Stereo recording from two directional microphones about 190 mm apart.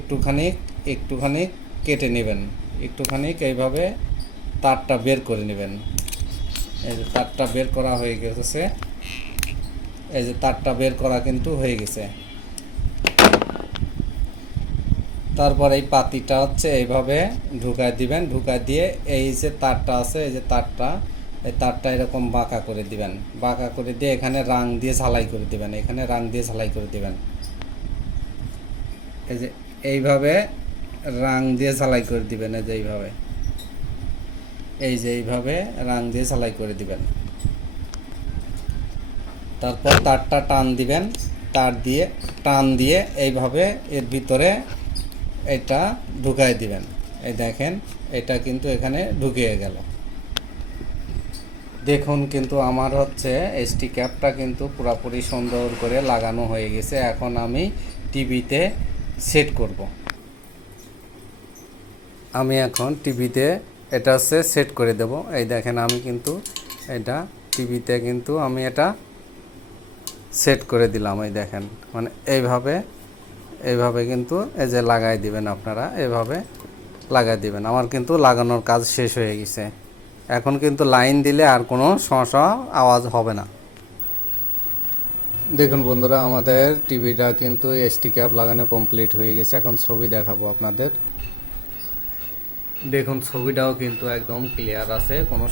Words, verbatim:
একটুখানি একটুখানি কেটে নেবেন, একটুখানি এইভাবে তারটা বের করে নেবেন। এই যে তারটা বের করা হয়ে গেছে, এই যে তারটা বের করা কিন্তু হয়ে গেছে। তারপর এই পাতিটা হচ্ছে এইভাবে ঢুকায় দিবেন, ঢুকায় দিয়ে এই যে তারটা আছে, এই যে তারটা এই তারটা এরকম বাঁকা করে দিবেন, বাঁকা করে দিয়ে এখানে রাং দিয়ে ঝালাই করে দিবেন, এখানে রাং দিয়ে ঝালাই করে দিবেন। এই যে এইভাবে রাং দিয়ে ঝালাই করে দিবেন, এই যে এইভাবে, এই যে এইভাবে রাং দিয়ে ঝালাই করে দিবেন। তারপর তারটা টান দিবেন, তার দিয়ে টান দিয়ে এইভাবে এর ভিতরে এটা ঢুকাই দিবেন। এই দেখেন এটা কিন্তু এখানে ঢুকিয়ে গেল। দেখুন কিন্তু আমার হচ্ছে এইচডি ক্যাপটা কিন্তু পুরোপুরি সুন্দর করে লাগানো হয়ে গেছে। এখন আমি টিভিতে সেট করব। আমি এখন টিভিতে এটা হচ্ছে সেট করে দেব। এই দেখেন আমি কিন্তু এটা টিভিতে কিন্তু আমি এটা সেট করে দিলাম। এই দেখেন মানে এইভাবে এইভাবে কিন্তু এই যে লাগাই দিবেন, আপনারা এইভাবে লাগাই দিবেন। আমার কিন্তু লাগানোর কাজ শেষ হয়ে গেছে। এখন কিন্তু লাইন দিলে আর কোনো সমস্যা আওয়াজ হবে না। দেখুন বন্ধুরা, আমাদের টিভিটা কিন্তু এইচডি ক্যাপ লাগানো কমপ্লিট হয়ে গেছে। এখন ছবি দেখাবো আপনাদের। দেখুন ছবিটাও কিন্তু একদম ক্লিয়ার আছে, কোনো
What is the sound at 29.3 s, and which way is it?
Speech, 55° right (ahead or behind).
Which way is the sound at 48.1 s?
35° right (ahead or behind).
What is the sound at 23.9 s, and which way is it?
Speech, 35° right (ahead or behind).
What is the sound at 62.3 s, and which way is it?
Speech, 10° left (ahead or behind).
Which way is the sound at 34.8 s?
45° right (ahead or behind).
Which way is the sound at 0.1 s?
35° right (ahead or behind).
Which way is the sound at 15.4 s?
35° right (ahead or behind).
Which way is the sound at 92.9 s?
5° left (ahead or behind).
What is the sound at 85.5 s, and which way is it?
Speech, 20° left (ahead or behind).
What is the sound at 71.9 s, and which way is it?
Speech, 5° left (ahead or behind).